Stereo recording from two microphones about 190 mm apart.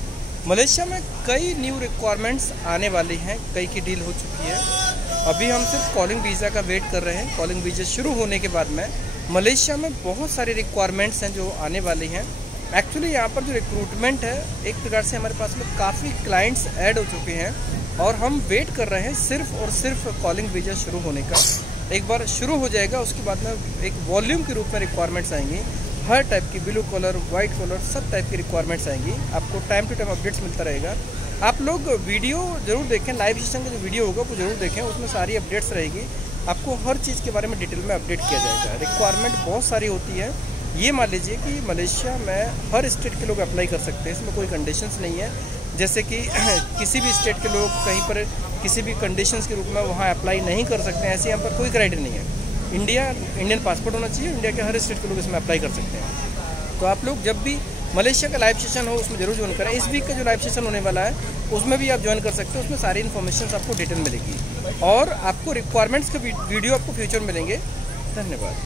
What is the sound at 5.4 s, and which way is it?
Speech, 5° left (ahead or behind).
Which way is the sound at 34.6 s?
5° left (ahead or behind).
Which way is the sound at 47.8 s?
5° left (ahead or behind).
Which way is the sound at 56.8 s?
5° left (ahead or behind).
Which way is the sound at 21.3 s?
20° left (ahead or behind).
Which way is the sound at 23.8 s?
5° left (ahead or behind).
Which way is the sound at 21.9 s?
5° left (ahead or behind).